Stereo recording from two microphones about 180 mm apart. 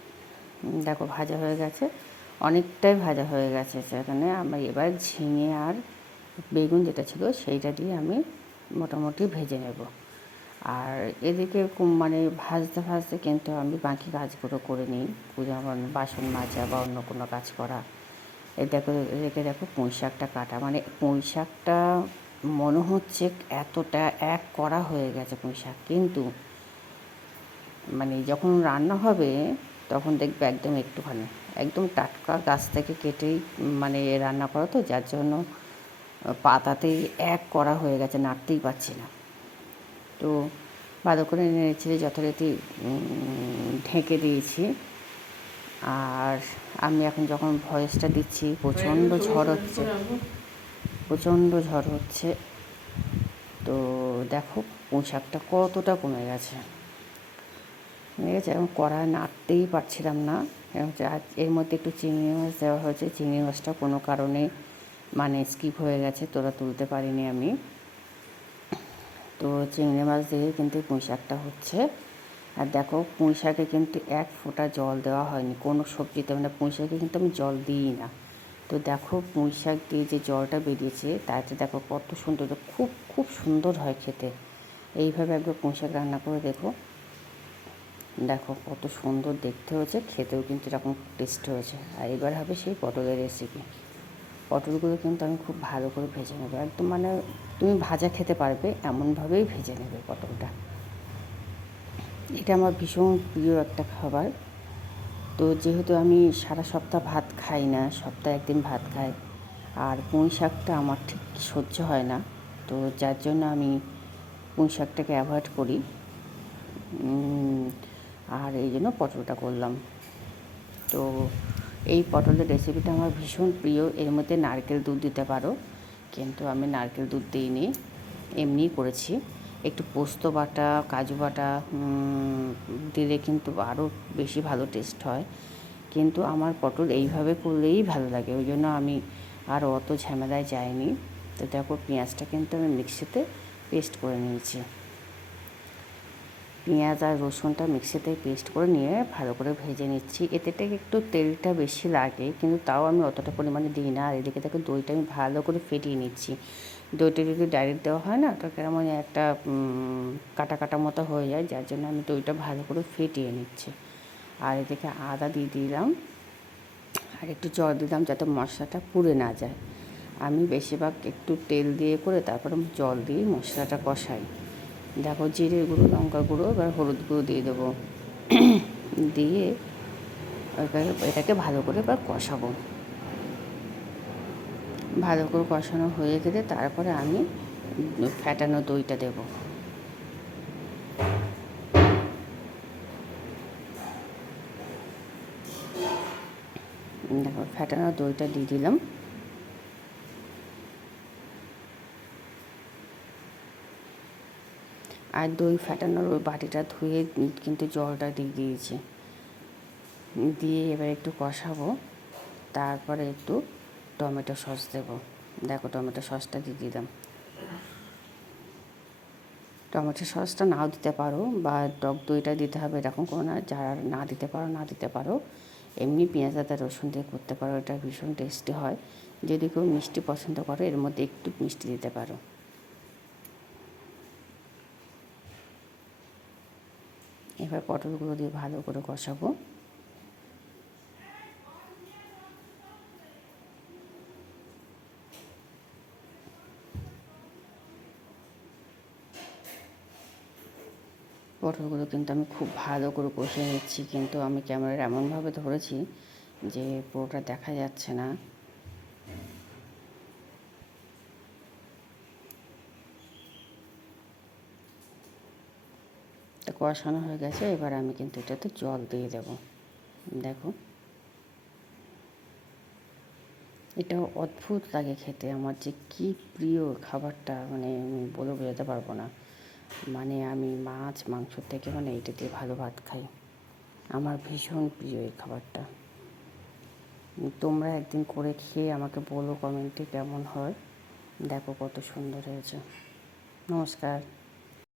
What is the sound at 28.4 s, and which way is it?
Speech, 5° right (ahead or behind).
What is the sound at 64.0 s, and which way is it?
Speech, 5° left (ahead or behind).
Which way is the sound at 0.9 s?
5° left (ahead or behind).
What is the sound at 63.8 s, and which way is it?
Speech, 5° right (ahead or behind).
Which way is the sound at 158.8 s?
5° left (ahead or behind).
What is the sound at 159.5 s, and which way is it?
Mantra, 20° right (ahead or behind).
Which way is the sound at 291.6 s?
10° left (ahead or behind).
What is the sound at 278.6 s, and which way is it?
Speech, 15° right (ahead or behind).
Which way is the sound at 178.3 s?
5° right (ahead or behind).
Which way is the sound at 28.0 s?
10° left (ahead or behind).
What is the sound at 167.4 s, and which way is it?
Speech, centre (ahead or behind).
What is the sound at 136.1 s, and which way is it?
Speech, centre (ahead or behind).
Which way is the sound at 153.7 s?
5° left (ahead or behind).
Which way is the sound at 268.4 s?
25° right (ahead or behind).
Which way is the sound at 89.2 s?
10° left (ahead or behind).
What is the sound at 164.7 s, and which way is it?
Speech, 10° left (ahead or behind).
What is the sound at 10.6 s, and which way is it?
A woman's voice, 5° left (ahead or behind).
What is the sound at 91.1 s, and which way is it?
Speech, 10° left (ahead or behind).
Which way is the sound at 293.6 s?
15° left (ahead or behind).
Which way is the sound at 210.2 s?
5° left (ahead or behind).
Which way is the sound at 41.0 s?
5° left (ahead or behind).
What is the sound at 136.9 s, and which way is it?
A woman's voice, 10° left (ahead or behind).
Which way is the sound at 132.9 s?
5° left (ahead or behind).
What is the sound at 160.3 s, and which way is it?
Speech, 5° left (ahead or behind).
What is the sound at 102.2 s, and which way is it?
A woman's voice, 10° left (ahead or behind).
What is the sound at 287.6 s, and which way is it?
Speech, 10° left (ahead or behind).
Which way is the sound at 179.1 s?
5° left (ahead or behind).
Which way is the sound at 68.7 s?
5° right (ahead or behind).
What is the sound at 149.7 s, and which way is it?
A woman's voice, 5° left (ahead or behind).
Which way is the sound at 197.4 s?
5° left (ahead or behind).